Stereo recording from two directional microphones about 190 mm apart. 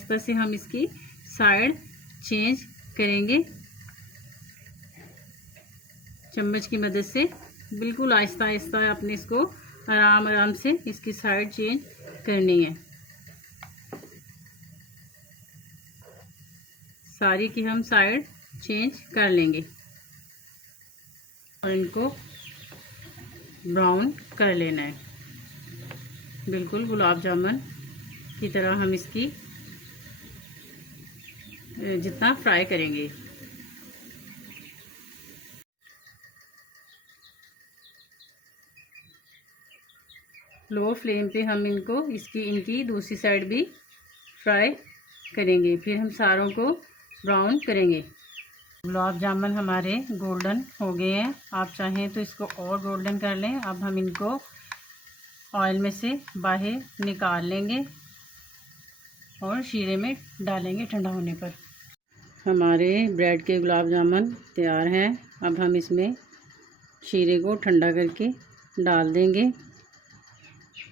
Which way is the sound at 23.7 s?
65° left (ahead or behind).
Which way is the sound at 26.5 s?
65° left (ahead or behind).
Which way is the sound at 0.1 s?
55° left (ahead or behind).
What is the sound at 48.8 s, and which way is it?
Speech, 10° left (ahead or behind).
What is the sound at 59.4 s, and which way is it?
Speech, centre (ahead or behind).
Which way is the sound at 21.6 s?
65° left (ahead or behind).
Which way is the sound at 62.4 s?
40° right (ahead or behind).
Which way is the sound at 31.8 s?
65° left (ahead or behind).